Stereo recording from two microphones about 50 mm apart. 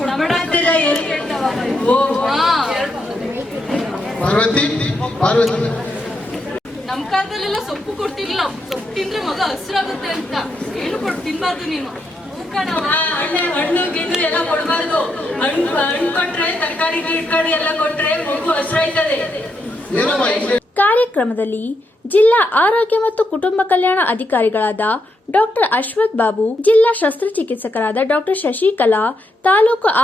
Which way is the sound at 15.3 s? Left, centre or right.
Left.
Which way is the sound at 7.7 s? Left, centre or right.
Centre.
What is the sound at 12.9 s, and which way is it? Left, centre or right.
A woman's voice, left.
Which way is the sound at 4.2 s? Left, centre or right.
Left.